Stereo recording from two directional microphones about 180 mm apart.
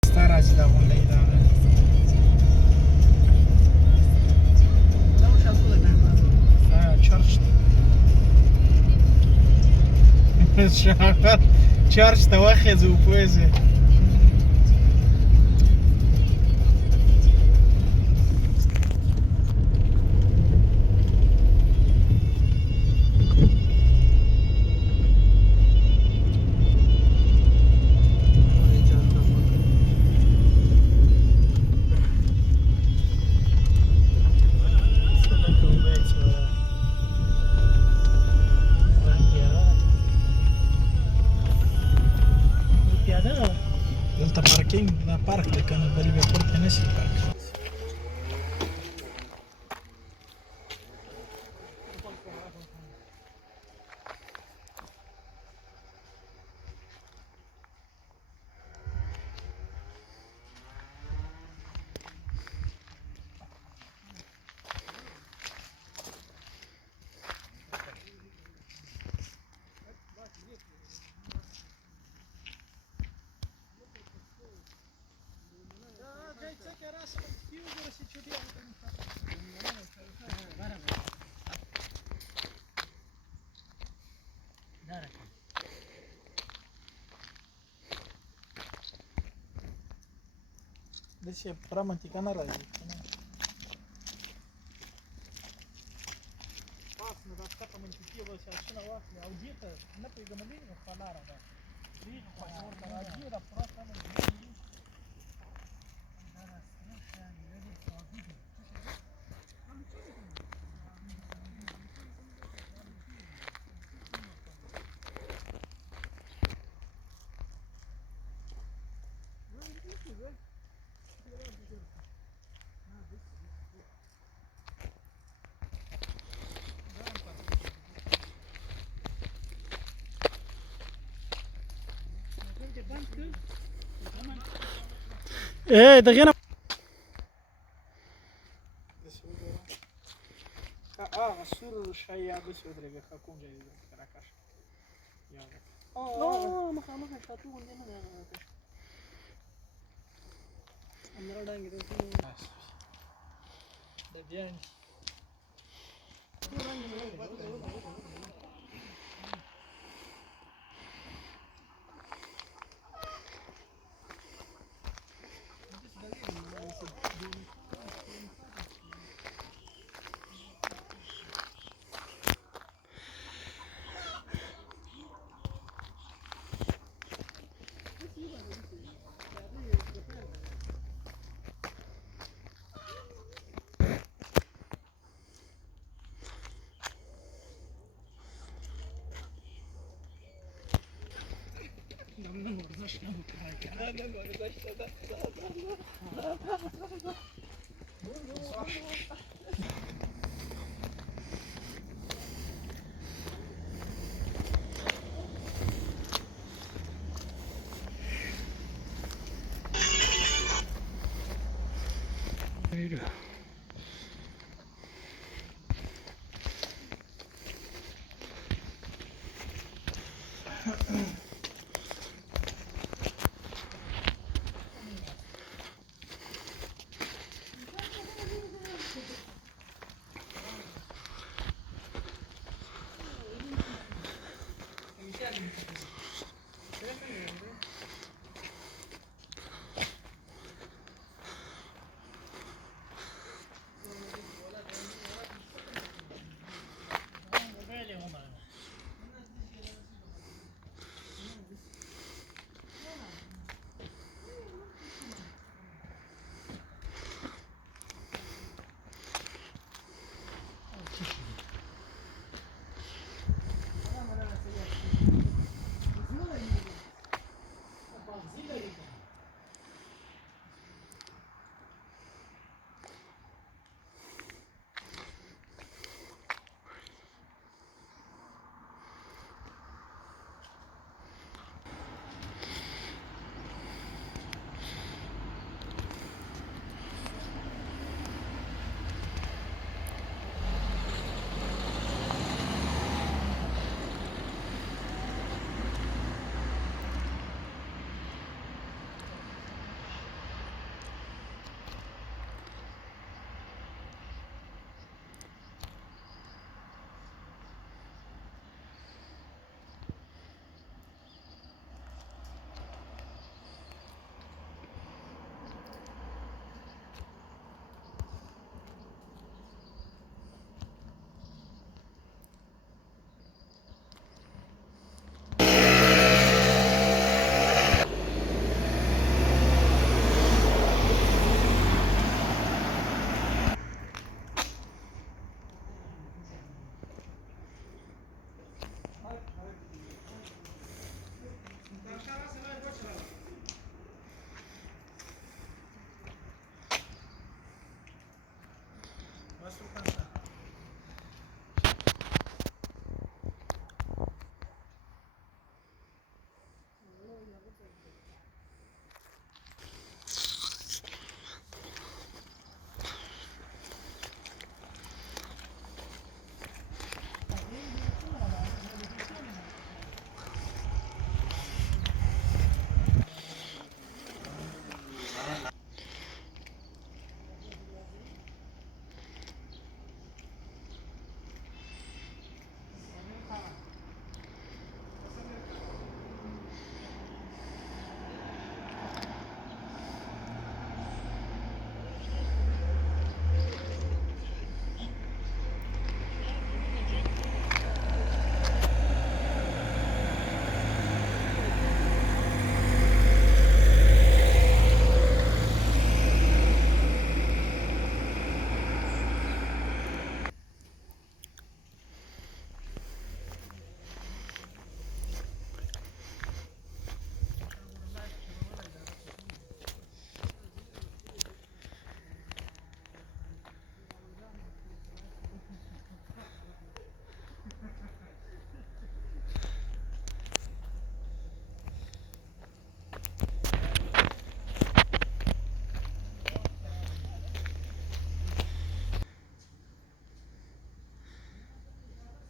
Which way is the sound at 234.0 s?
5° right (ahead or behind).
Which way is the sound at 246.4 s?
Centre (ahead or behind).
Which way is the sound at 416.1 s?
Centre (ahead or behind).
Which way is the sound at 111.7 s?
10° right (ahead or behind).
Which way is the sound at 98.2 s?
45° left (ahead or behind).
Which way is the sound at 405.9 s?
40° right (ahead or behind).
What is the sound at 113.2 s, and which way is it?
Walk, 10° right (ahead or behind).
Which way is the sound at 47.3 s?
50° right (ahead or behind).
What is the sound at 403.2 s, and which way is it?
Vehicle, 70° left (ahead or behind).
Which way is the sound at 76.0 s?
10° right (ahead or behind).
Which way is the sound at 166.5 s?
Centre (ahead or behind).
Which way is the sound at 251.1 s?
Centre (ahead or behind).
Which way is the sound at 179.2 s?
10° right (ahead or behind).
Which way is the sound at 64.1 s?
5° right (ahead or behind).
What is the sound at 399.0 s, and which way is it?
Vehicle, centre (ahead or behind).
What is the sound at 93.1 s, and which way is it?
Biting, 25° left (ahead or behind).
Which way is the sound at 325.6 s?
10° right (ahead or behind).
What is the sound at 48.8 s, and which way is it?
Music, 35° right (ahead or behind).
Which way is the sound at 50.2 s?
35° right (ahead or behind).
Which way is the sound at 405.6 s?
25° right (ahead or behind).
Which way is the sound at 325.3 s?
30° right (ahead or behind).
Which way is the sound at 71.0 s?
40° right (ahead or behind).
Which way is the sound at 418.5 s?
5° right (ahead or behind).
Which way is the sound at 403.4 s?
40° left (ahead or behind).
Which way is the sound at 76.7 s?
25° right (ahead or behind).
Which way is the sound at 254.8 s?
5° right (ahead or behind).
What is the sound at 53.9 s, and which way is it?
Walk, centre (ahead or behind).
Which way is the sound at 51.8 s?
35° right (ahead or behind).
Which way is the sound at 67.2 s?
5° right (ahead or behind).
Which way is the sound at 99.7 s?
10° right (ahead or behind).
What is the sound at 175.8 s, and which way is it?
Biting, 5° left (ahead or behind).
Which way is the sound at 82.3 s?
5° right (ahead or behind).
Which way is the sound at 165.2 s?
5° right (ahead or behind).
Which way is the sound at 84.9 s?
5° right (ahead or behind).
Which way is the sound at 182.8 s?
Centre (ahead or behind).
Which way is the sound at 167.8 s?
5° right (ahead or behind).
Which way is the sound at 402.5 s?
55° left (ahead or behind).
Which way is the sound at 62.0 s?
5° right (ahead or behind).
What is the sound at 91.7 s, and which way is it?
Speech, 30° left (ahead or behind).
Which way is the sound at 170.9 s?
15° right (ahead or behind).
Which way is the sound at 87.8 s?
5° right (ahead or behind).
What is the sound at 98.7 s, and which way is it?
Speech, 40° left (ahead or behind).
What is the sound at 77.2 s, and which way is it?
Speech, 10° right (ahead or behind).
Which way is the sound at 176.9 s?
10° right (ahead or behind).